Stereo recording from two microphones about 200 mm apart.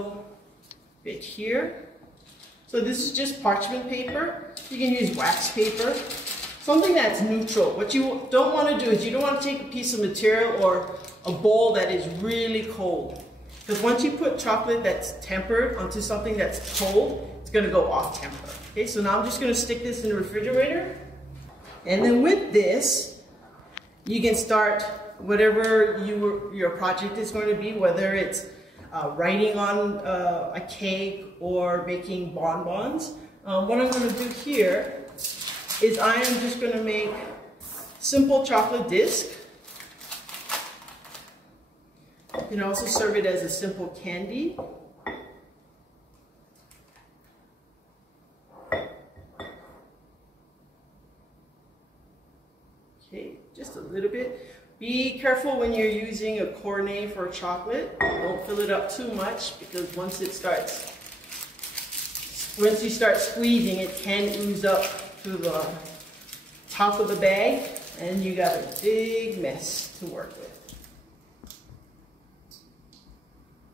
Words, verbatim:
bit here. So this is just parchment paper. You can use wax paper, something that's neutral. What you don't want to do is you don't want to take a piece of material or a bowl that is really cold. Because once you put chocolate that's tempered onto something that's cold, it's going to go off temper. Okay, so now I'm just going to stick this in the refrigerator. And then with this, you can start whatever you, your project is going to be, whether it's uh, writing on uh, a cake or making bonbons. Um, what I'm going to do here is I am just going to make simple chocolate disc. You can also serve it as a simple candy. Okay, just a little bit. Be careful when you're using a cornet for chocolate. Don't fill it up too much, because once it starts, once you start squeezing, it can ooze up to the top of the bag, and you got a big mess to work with.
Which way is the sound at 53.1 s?
5° left (ahead or behind).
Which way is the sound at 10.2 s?
Centre (ahead or behind).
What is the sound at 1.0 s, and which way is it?
Speech, 5° left (ahead or behind).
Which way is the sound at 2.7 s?
5° left (ahead or behind).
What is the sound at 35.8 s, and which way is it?
Speech, centre (ahead or behind).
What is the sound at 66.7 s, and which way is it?
A woman's voice, 5° left (ahead or behind).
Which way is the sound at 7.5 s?
Centre (ahead or behind).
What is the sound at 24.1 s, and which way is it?
Speech, centre (ahead or behind).